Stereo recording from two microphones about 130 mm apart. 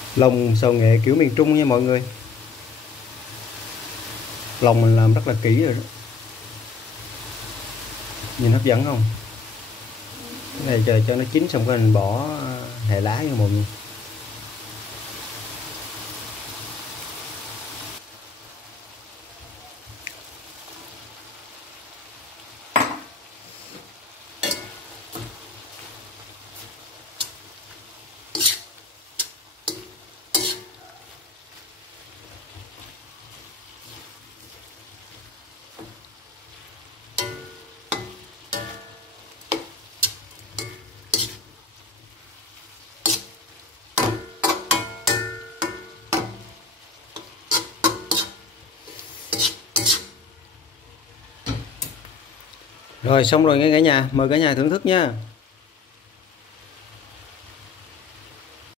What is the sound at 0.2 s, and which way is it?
Speech, 30° left (ahead or behind).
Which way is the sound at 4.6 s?
30° left (ahead or behind).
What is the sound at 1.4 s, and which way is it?
A man's voice, 25° left (ahead or behind).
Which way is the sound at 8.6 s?
30° left (ahead or behind).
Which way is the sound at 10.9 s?
35° left (ahead or behind).